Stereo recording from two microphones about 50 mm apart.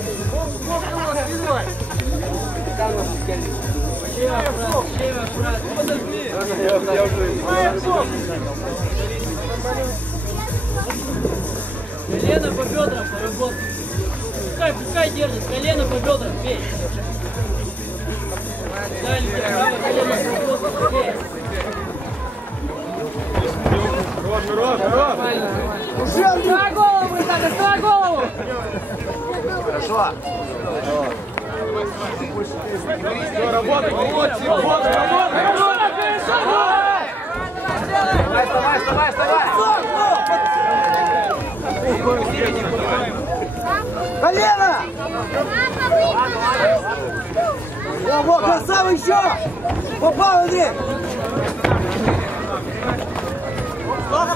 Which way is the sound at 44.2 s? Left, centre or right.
Left.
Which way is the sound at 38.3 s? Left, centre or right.
Left.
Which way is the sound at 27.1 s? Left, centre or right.
Left.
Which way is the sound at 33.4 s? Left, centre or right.
Right.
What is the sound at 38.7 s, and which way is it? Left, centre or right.
Chatter, left.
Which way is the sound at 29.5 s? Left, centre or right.
Left.